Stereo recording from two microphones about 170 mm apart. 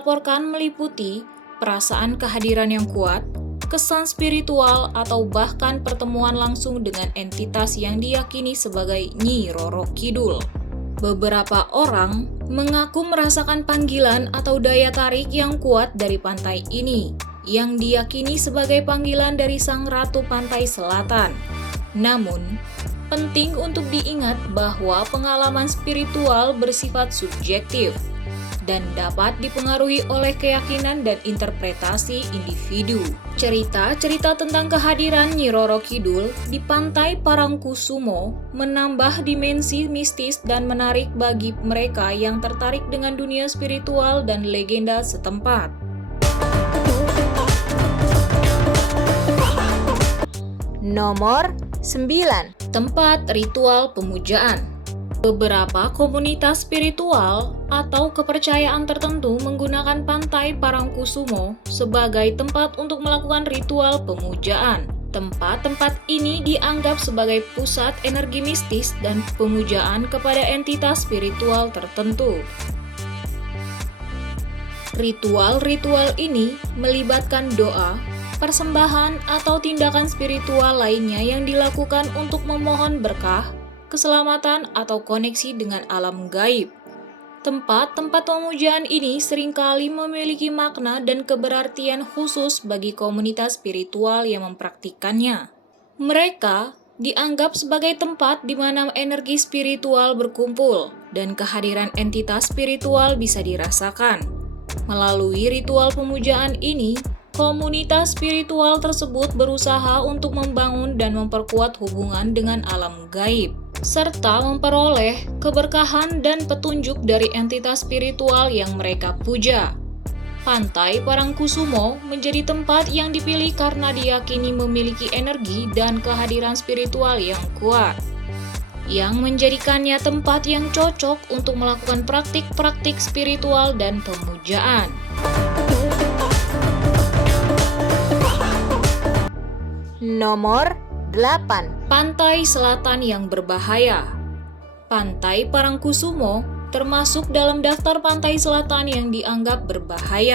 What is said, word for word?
dilaporkan meliputi perasaan kehadiran yang kuat, kesan spiritual, atau bahkan pertemuan langsung dengan entitas yang diyakini sebagai Nyi Roro Kidul. Beberapa orang mengaku merasakan panggilan atau daya tarik yang kuat dari pantai ini, yang diyakini sebagai panggilan dari Sang Ratu Pantai Selatan. Namun, penting untuk diingat bahwa pengalaman spiritual bersifat subjektif dan dapat dipengaruhi oleh keyakinan dan interpretasi individu. Cerita-cerita tentang kehadiran Nyi Roro Kidul di Pantai Parangkusumo menambah dimensi mistis dan menarik bagi mereka yang tertarik dengan dunia spiritual dan legenda setempat. Nomor sembilan. Tempat ritual pemujaan. Beberapa komunitas spiritual atau kepercayaan tertentu menggunakan Pantai Parangkusumo sebagai tempat untuk melakukan ritual pemujaan. Tempat-tempat ini dianggap sebagai pusat energi mistis dan pemujaan kepada entitas spiritual tertentu. Ritual-ritual ini melibatkan doa, persembahan, atau tindakan spiritual lainnya yang dilakukan untuk memohon berkah, keselamatan, atau koneksi dengan alam gaib. Tempat-tempat pemujaan ini seringkali memiliki makna dan keberartian khusus bagi komunitas spiritual yang mempraktikkannya. Mereka dianggap sebagai tempat di mana energi spiritual berkumpul dan kehadiran entitas spiritual bisa dirasakan. Melalui ritual pemujaan ini, komunitas spiritual tersebut berusaha untuk membangun dan memperkuat hubungan dengan alam gaib, serta memperoleh keberkahan dan petunjuk dari entitas spiritual yang mereka puja. Pantai Parangkusumo menjadi tempat yang dipilih karena diyakini memiliki energi dan kehadiran spiritual yang kuat, yang menjadikannya tempat yang cocok untuk melakukan praktik-praktik spiritual dan pemujaan. Nomor delapan. Pantai selatan yang berbahaya. Pantai Parangkusumo termasuk dalam daftar pantai selatan yang dianggap berbahaya.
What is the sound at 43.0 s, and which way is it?
Music, 45° right (ahead or behind).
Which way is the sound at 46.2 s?
Centre (ahead or behind).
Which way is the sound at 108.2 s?
45° right (ahead or behind).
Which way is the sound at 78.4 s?
50° right (ahead or behind).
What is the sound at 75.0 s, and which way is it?
Speech, 50° right (ahead or behind).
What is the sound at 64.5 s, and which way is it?
Speech, 50° right (ahead or behind).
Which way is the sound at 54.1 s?
55° right (ahead or behind).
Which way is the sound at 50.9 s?
15° right (ahead or behind).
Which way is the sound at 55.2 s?
50° right (ahead or behind).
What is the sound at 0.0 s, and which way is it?
A woman's voice, 50° right (ahead or behind).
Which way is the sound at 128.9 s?
50° right (ahead or behind).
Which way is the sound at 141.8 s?
50° right (ahead or behind).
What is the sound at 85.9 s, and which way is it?
A woman's voice, 55° right (ahead or behind).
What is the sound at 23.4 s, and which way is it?
Speech, 40° right (ahead or behind).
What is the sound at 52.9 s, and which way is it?
Music, 50° right (ahead or behind).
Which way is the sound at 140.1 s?
15° right (ahead or behind).